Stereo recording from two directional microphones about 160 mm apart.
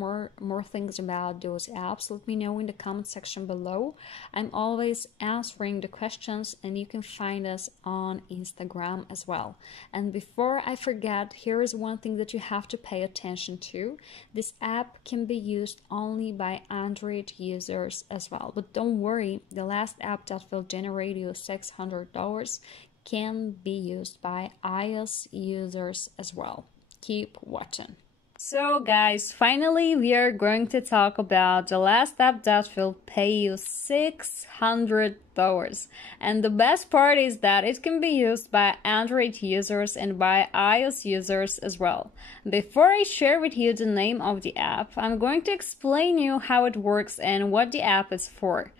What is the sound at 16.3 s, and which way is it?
Speech, 40° left (ahead or behind).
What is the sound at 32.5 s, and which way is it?
A woman's voice, 15° left (ahead or behind).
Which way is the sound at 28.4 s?
15° left (ahead or behind).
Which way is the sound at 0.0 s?
35° left (ahead or behind).